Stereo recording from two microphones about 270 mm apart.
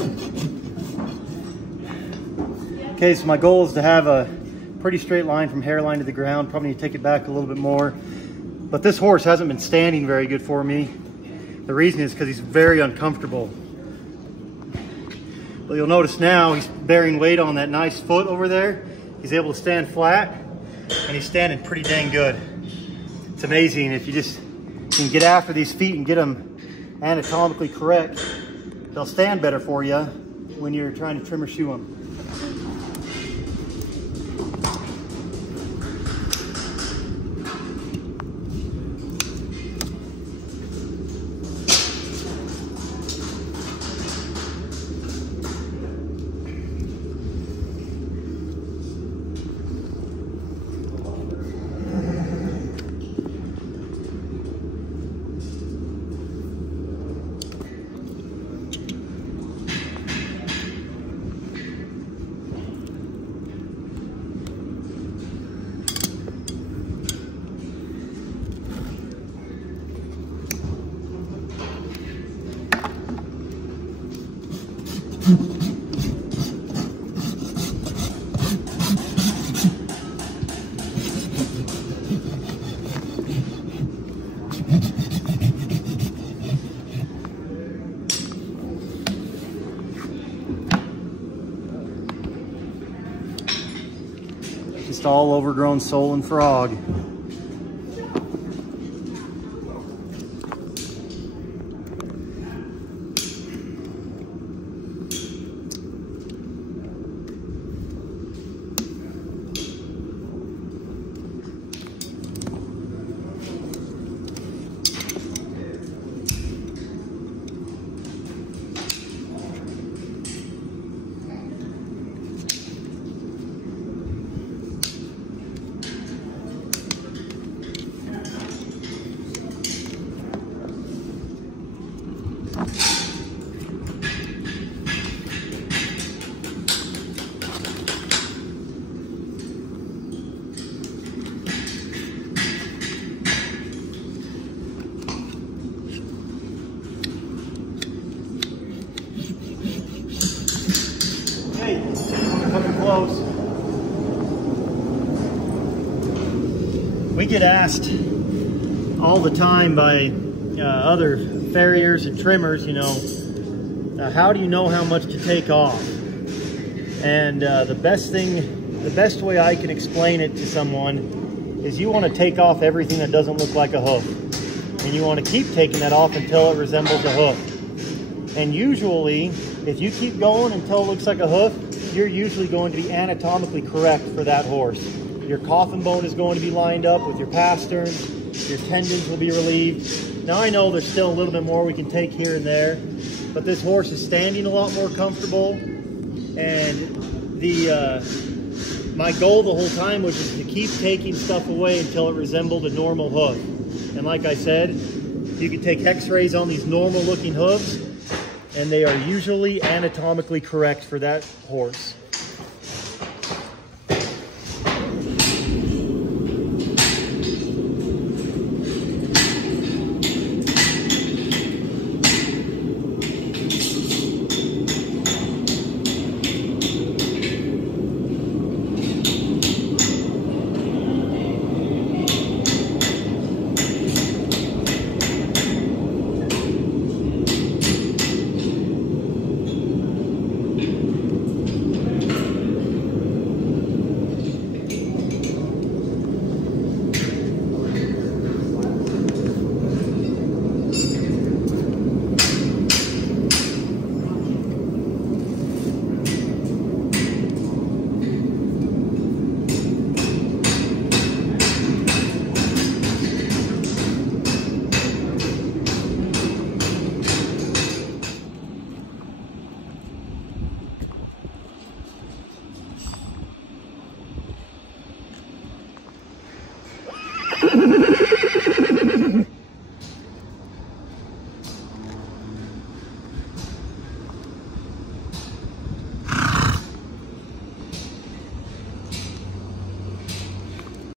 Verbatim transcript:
Okay, so my goal is to have a pretty straight line from hairline to the ground. Probably need to take it back a little bit more. But this horse hasn't been standing very good for me. The reason is because he's very uncomfortable. But you'll notice now he's bearing weight on that nice foot over there. He's able to stand flat, and he's standing pretty dang good. It's amazing if you just can get after these feet and get them anatomically correct. They'll stand better for you when you're trying to trim or shoe them. Just all overgrown sole and frog. We get asked all the time by uh, other farriers and trimmers, you know, uh, how do you know how much to take off? And uh, the best thing, the best way I can explain it to someone is you want to take off everything that doesn't look like a hoof. And you want to keep taking that off until it resembles a hoof. And usually, if you keep going until it looks like a hoof, you're usually going to be anatomically correct for that horse. Your coffin bone is going to be lined up with your pasterns. Your tendons will be relieved. Now I know there's still a little bit more we can take here and there, but this horse is standing a lot more comfortable. And the uh, my goal the whole time was just to keep taking stuff away until it resembled a normal hoof. And like I said, you can take x-rays on these normal looking hooves, and they are usually anatomically correct for that horse.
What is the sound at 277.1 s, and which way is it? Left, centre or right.
Neigh, centre.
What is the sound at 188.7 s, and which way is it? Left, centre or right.
A man's voice, centre.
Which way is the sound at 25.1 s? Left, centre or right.
Centre.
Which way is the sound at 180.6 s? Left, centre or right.
Centre.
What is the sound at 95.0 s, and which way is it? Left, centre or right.
Speech, centre.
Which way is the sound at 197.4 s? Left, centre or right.
Left.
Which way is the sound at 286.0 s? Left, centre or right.
Centre.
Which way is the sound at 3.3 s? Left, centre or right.
Centre.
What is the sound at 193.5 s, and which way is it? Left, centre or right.
A man's voice, left.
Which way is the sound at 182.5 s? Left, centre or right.
Centre.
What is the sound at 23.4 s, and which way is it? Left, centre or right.
A man's voice, centre.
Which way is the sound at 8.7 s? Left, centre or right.
Centre.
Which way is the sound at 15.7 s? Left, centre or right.
Centre.